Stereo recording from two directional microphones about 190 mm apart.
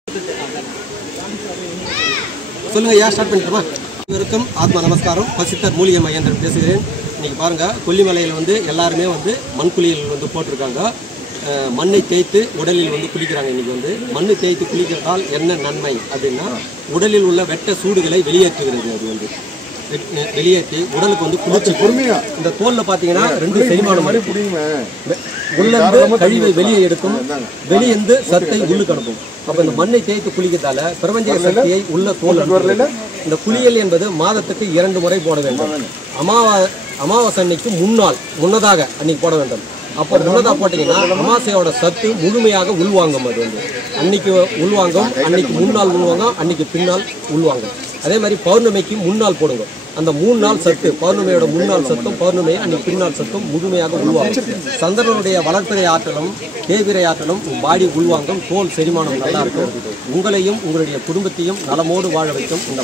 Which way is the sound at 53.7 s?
20° right (ahead or behind).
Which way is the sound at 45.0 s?
15° right (ahead or behind).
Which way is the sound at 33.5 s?
20° right (ahead or behind).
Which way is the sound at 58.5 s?
20° right (ahead or behind).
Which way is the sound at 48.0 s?
25° right (ahead or behind).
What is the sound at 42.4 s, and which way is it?
A man's voice, 25° right (ahead or behind).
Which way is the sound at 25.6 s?
20° right (ahead or behind).